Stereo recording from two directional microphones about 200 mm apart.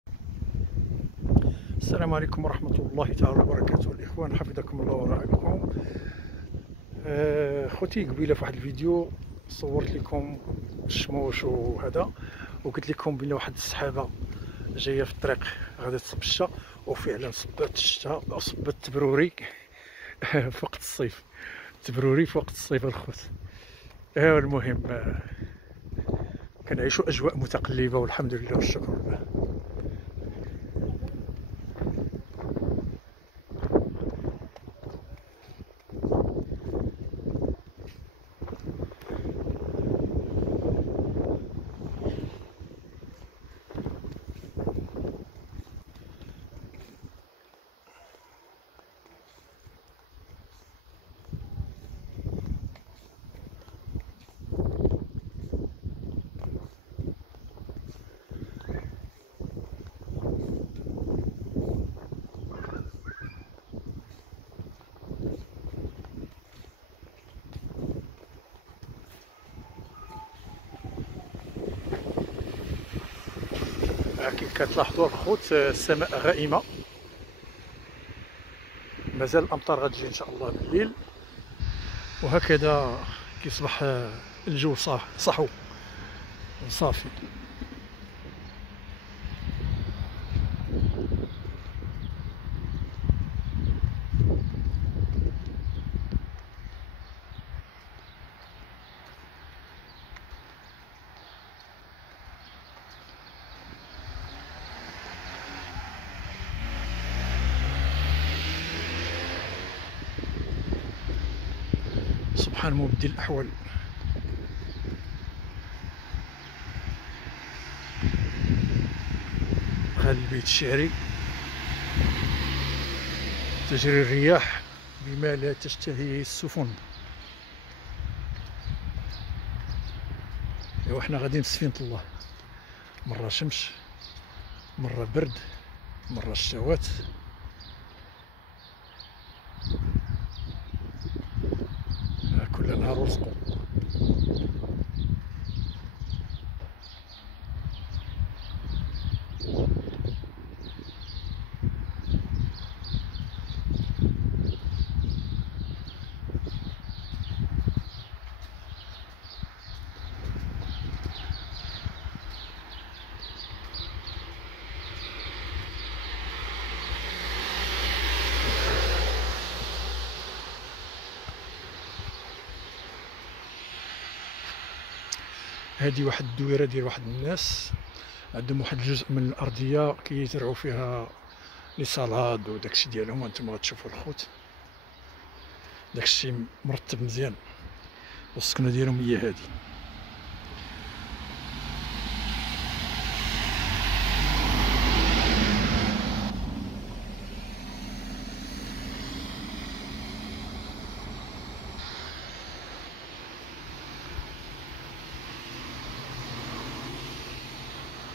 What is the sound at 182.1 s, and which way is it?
Speech, 10° right (ahead or behind).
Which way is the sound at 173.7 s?
45° left (ahead or behind).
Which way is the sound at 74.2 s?
5° left (ahead or behind).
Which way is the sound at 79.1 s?
15° left (ahead or behind).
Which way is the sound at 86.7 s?
25° left (ahead or behind).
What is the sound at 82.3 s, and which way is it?
Speech, 10° left (ahead or behind).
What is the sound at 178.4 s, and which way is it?
Speech, 5° left (ahead or behind).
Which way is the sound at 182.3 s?
5° left (ahead or behind).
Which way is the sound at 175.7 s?
5° right (ahead or behind).